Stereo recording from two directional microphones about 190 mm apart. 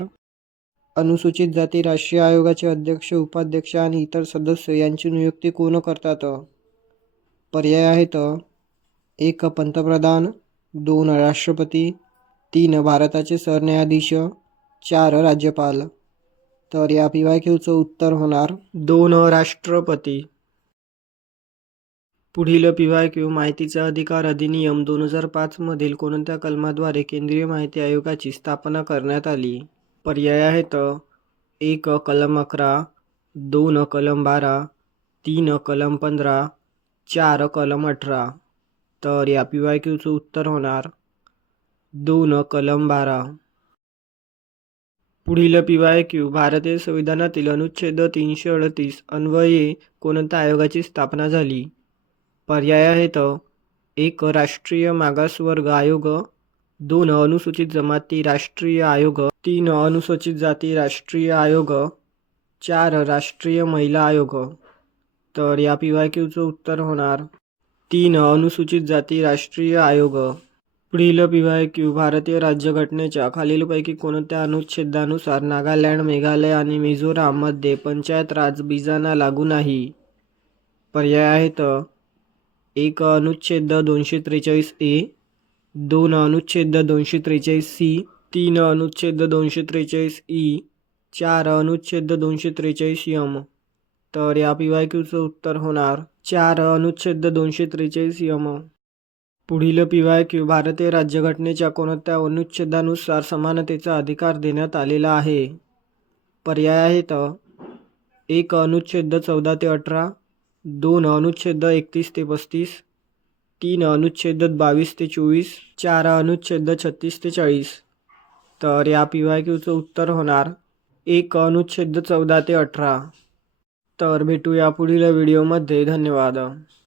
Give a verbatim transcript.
अनुसूचित जाती राष्ट्रीय आयोगाचे अध्यक्ष, उपाध्यक्ष आणि इतर सदस्य यांची नियुक्ती कोण करतात? पर्याय आहेत एक पंतप्रधान, दोन राष्ट्रपती, तीन भारताचे सरन्यायाधीश, चार राज्यपाल. तर या पी वाय क्यूचं उत्तर होणार दोन राष्ट्रपती. पुढील पी वाय क्यू माहितीचा अधिकार अधिनियम दोन हजार पाच मधील कोणत्या कलमाद्वारे केंद्रीय माहिती आयोगाची स्थापना करण्यात आली? पर्याय आहेत एक कलम अकरा, दोन कलम बारा, तीन कलम पंधरा, चार कलम अठरा. तर या पी वाय क्यूचं उत्तर होणार दोन कलम बारा. पुढील पी वाय क्यू भारतीय संविधानातील अनुच्छेद तीनशे अडतीस अन्वये कोणत्या आयोगाची स्थापना झाली? पर्याय आहेत एक राष्ट्रीय मागासवर्ग आयोग, दोन अनुसूचित जमाती राष्ट्रीय आयोग, तीन अनुसूचित जाती राष्ट्रीय आयोग, चार राष्ट्रीय महिला आयोग. तर या पी वाय क्यूचं उत्तर होणार तीन अनुसूचित जाती राष्ट्रीय आयोग. पुढील पी वाय क्यू भारतीय राज्यघटनेच्या खालीलपैकी कोणत्या अनुच्छेदानुसार नागालँड, मेघालय आणि मिझोराममध्ये पंचायत राज बिजाना लागू नाही? पर्याय आहेत एक अनुच्छेद दोनशे त्रेचाळीस ए, दोन अनुच्छेद दोनशे त्रेचाळीस सी, तीन अनुच्छेद दोनशे त्रेचाळीस ई, चार अनुच्छेद दोनशे त्रेचाळीस यम. तर या पी वाय क्यूचं उत्तर होणार चार अनुच्छेद दोनशे त्रेचाळीस यम. पुढील पी वाय क्यू भारतीय राज्यघटनेच्या कोणत्या अनुच्छेदानुसार समानतेचा अधिकार देण्यात आलेला आहे? पर्याय आहेत एक अनुच्छेद चौदा ते अठरा, दोन अनुच्छेद एकतीस ते पस्तीस, तीन अनुच्छेद बावीस ते चोवीस, चार अनुच्छेद छत्तीस ते चाळीस. तर या पी वाय क्यूचं उत्तर होणार एक अनुच्छेद चौदा ते अठरा. तर भेटूया पुढील व्हिडिओमध्ये. धन्यवाद.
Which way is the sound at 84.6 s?
35° right (ahead or behind).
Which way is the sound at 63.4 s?
35° right (ahead or behind).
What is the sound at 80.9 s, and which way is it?
Speech, 35° right (ahead or behind).